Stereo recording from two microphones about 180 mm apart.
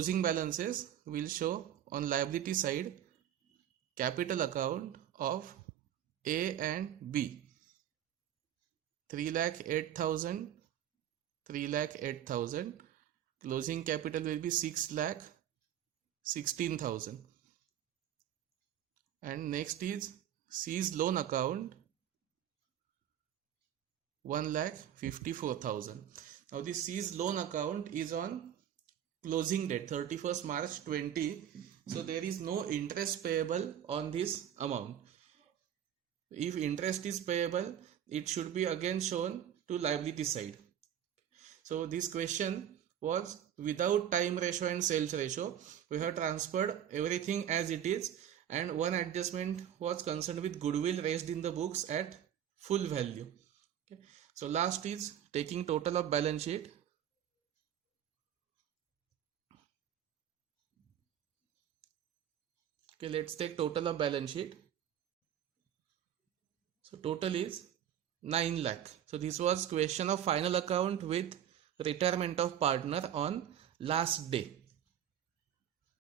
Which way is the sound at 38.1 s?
40° right (ahead or behind).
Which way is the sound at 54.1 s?
40° right (ahead or behind).